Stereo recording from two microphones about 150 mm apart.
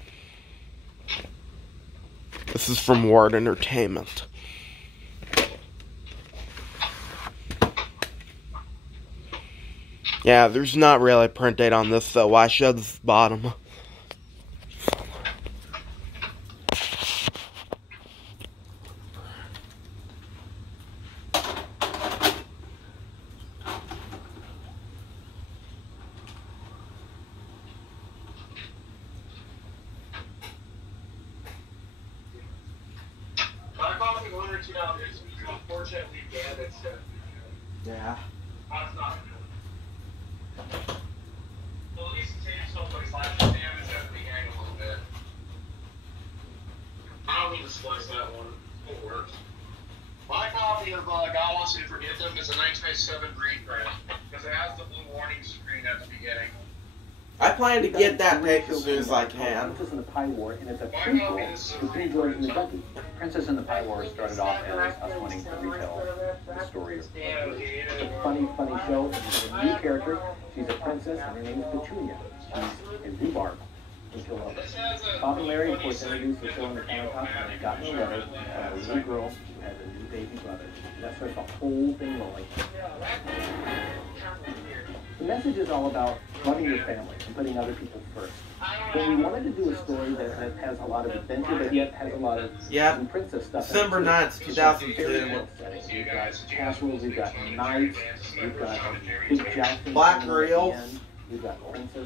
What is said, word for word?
This is from Ward Entertainment. Yeah, there's not really a print date on this, so why show this bottom? Yeah. Well, at least someplace like the damage at the beginning a little bit. I don't need to splice that one. It works. My copy of uh, God Wants You to Forget Them is a nineteen ninety-seven reprint because it has the blue warning screen at the beginning. I plan to get that paper as soon as I can. Princess and the Pie War, and it's a prequel to Three George and the Junkie. Princess and the Pie War started off as us wanting to retell the story of George. It's a funny, funny show. It's a new character. She's a princess, and her name is Petunia. She's in rhubarb in Philadelphia. Bob and Larry, of course, introduced the show on the countertop, and they got me a letter about a little girl who has a new baby brother. And that starts the whole thing rolling. The message is all about loving your family and putting other people first. But we wanted to do a story that, that has a lot of adventure, but yet has a lot of yeah. princess stuff. December ninth, two thousand two. We've got castles, we've got knights, we've got big jousting. Black Reels. We've got princess.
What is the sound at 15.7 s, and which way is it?
Dog, 20° left (ahead or behind).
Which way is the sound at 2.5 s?
5° right (ahead or behind).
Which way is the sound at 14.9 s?
5° right (ahead or behind).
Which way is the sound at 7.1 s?
10° left (ahead or behind).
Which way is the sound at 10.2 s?
5° right (ahead or behind).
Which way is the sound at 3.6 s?
5° right (ahead or behind).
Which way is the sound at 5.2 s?
10° left (ahead or behind).